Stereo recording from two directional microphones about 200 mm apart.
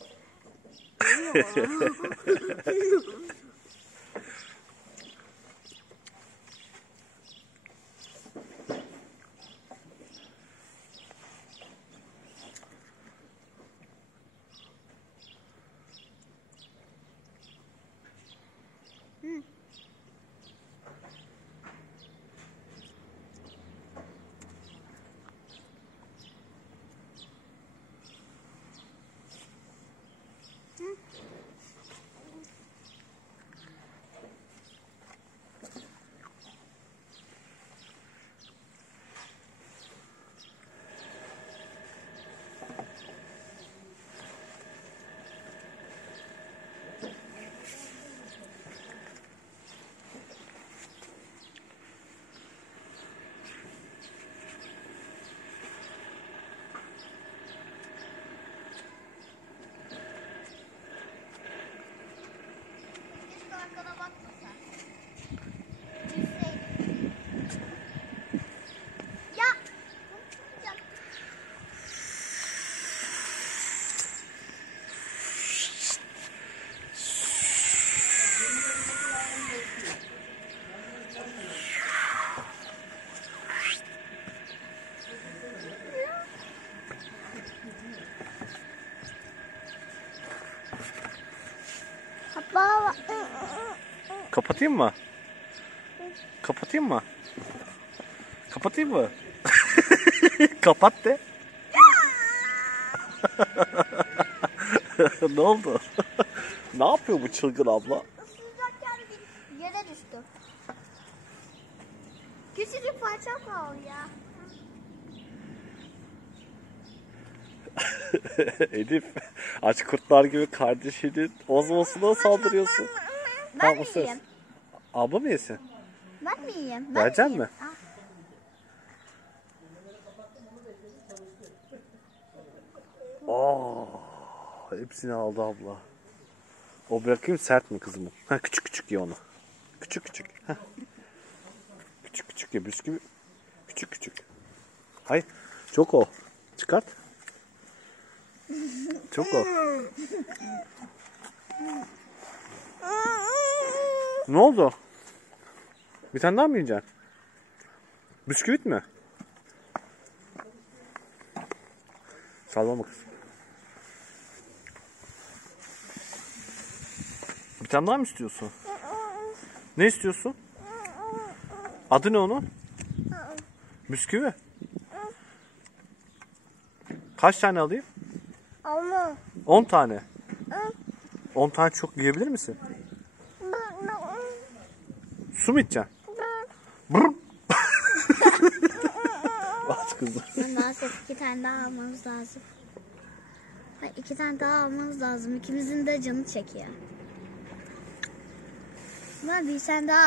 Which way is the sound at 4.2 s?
Centre (ahead or behind).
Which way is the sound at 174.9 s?
5° left (ahead or behind).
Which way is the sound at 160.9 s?
10° left (ahead or behind).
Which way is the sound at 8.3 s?
20° left (ahead or behind).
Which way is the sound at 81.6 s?
5° right (ahead or behind).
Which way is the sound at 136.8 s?
5° left (ahead or behind).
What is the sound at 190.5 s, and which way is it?
A woman's voice, 50° left (ahead or behind).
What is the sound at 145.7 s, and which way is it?
Speech, 25° left (ahead or behind).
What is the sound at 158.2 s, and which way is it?
Speech, 10° left (ahead or behind).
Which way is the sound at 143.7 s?
5° left (ahead or behind).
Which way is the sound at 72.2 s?
Centre (ahead or behind).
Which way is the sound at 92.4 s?
Centre (ahead or behind).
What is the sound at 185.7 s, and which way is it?
Dog, 5° left (ahead or behind).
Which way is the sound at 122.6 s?
10° right (ahead or behind).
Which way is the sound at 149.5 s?
60° left (ahead or behind).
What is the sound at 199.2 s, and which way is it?
Speech, 40° left (ahead or behind).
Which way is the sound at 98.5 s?
Centre (ahead or behind).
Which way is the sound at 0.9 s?
5° left (ahead or behind).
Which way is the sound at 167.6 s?
Centre (ahead or behind).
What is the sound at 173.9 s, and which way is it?
Speech, 5° left (ahead or behind).